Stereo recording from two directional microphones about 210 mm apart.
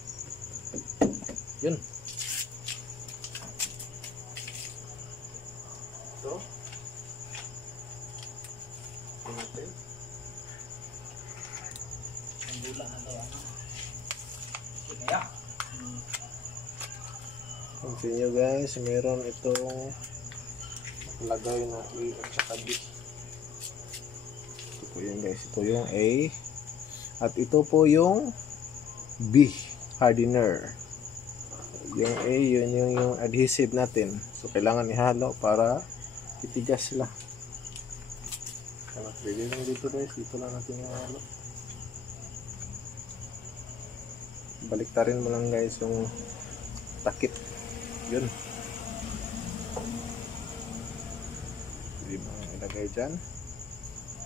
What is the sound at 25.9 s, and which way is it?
Speech, 15° left (ahead or behind).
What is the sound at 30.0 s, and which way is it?
Speech, 15° left (ahead or behind).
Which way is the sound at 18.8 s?
5° right (ahead or behind).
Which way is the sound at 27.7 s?
15° left (ahead or behind).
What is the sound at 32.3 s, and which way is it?
Speech, 15° left (ahead or behind).